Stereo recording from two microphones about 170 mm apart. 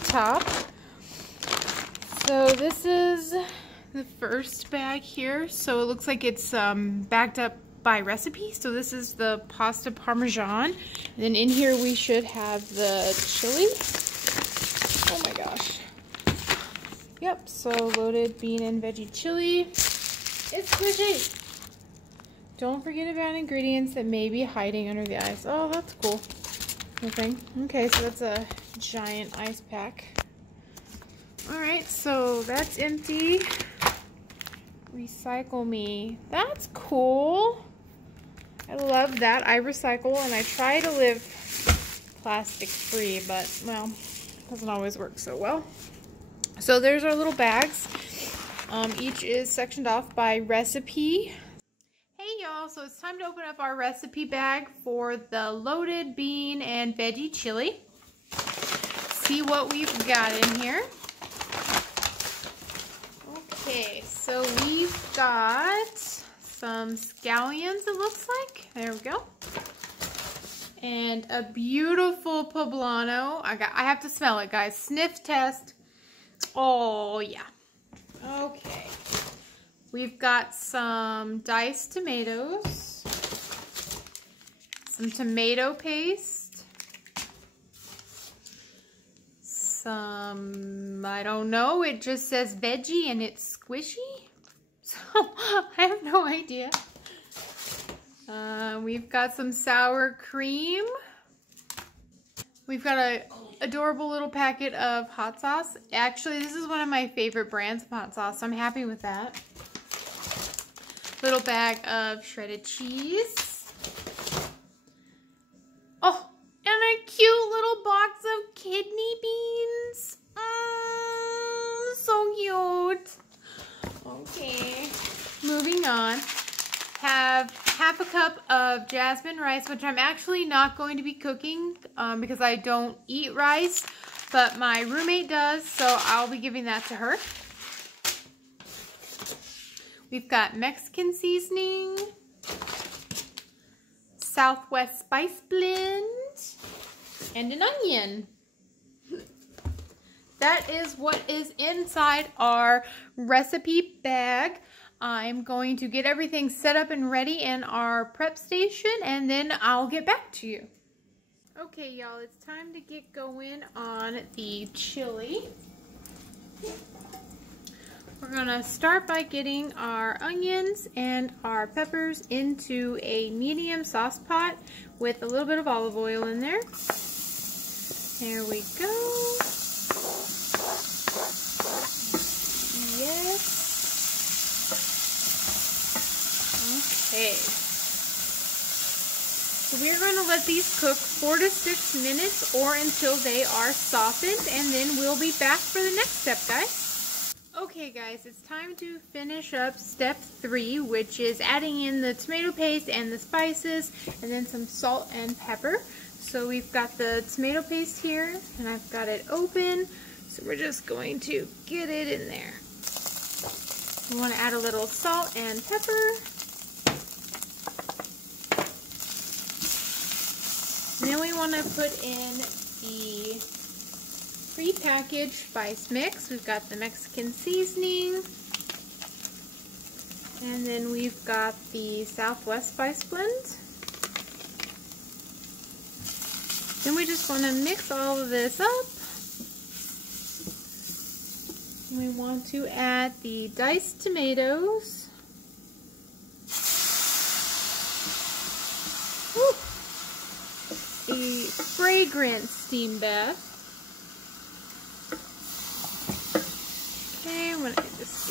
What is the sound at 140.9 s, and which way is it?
A woman's voice, 10° right (ahead or behind).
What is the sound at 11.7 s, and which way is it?
Speech, 25° right (ahead or behind).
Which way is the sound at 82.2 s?
20° left (ahead or behind).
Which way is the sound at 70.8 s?
30° left (ahead or behind).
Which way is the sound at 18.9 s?
30° right (ahead or behind).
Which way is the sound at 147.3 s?
40° left (ahead or behind).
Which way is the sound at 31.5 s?
20° left (ahead or behind).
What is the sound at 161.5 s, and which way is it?
A woman's voice, 15° right (ahead or behind).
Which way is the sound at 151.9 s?
Centre (ahead or behind).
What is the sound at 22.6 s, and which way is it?
Speech, 35° right (ahead or behind).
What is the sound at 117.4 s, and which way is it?
Child singing, centre (ahead or behind).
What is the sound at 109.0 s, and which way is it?
A woman's voice, 20° left (ahead or behind).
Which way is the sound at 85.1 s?
5° left (ahead or behind).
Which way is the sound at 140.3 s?
Centre (ahead or behind).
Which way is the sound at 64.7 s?
15° left (ahead or behind).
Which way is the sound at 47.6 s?
Centre (ahead or behind).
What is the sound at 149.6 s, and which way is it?
Pigeon, 25° left (ahead or behind).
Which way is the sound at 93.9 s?
5° left (ahead or behind).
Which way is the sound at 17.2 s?
Centre (ahead or behind).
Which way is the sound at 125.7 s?
10° left (ahead or behind).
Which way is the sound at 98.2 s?
20° left (ahead or behind).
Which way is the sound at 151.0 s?
25° left (ahead or behind).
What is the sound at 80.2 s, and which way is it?
Speech, 5° left (ahead or behind).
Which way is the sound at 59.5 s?
5° right (ahead or behind).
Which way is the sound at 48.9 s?
5° left (ahead or behind).